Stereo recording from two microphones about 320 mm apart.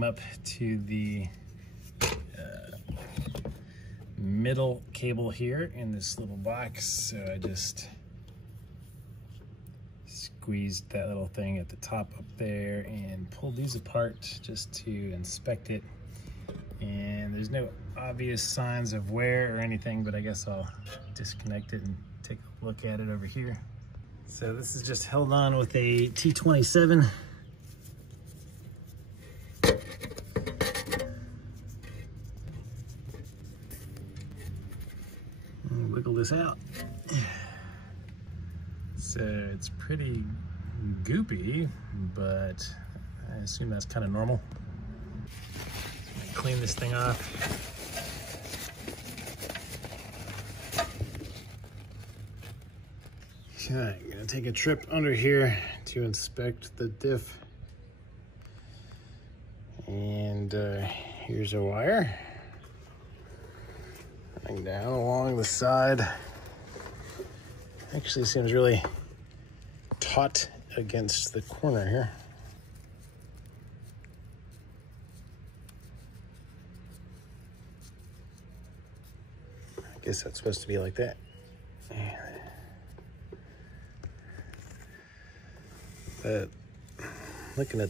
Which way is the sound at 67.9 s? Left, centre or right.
Centre.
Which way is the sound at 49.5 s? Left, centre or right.
Centre.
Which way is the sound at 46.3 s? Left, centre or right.
Centre.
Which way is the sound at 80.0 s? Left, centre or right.
Centre.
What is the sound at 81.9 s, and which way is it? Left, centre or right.
Whispering, centre.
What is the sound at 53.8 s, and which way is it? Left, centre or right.
Speech, centre.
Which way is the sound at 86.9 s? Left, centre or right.
Centre.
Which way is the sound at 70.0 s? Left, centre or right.
Left.